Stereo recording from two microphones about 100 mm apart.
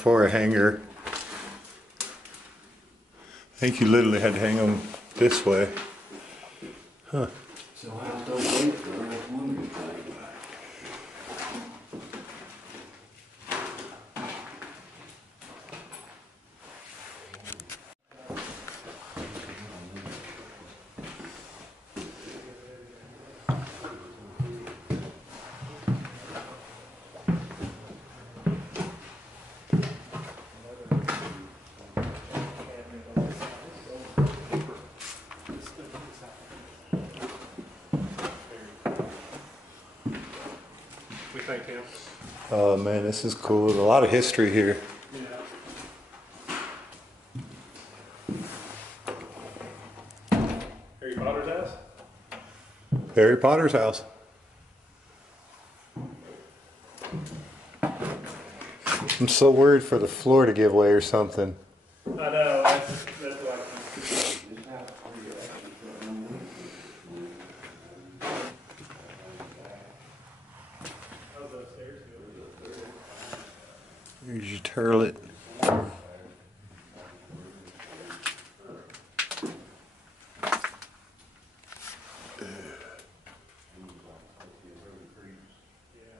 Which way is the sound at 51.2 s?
20° right (ahead or behind).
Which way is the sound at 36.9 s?
5° right (ahead or behind).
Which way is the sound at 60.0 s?
Centre (ahead or behind).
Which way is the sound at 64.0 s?
Centre (ahead or behind).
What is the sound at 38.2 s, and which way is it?
Cupboard open or close, 5° right (ahead or behind).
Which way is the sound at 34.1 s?
10° right (ahead or behind).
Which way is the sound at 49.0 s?
10° right (ahead or behind).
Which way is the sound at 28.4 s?
15° right (ahead or behind).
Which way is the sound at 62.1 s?
30° right (ahead or behind).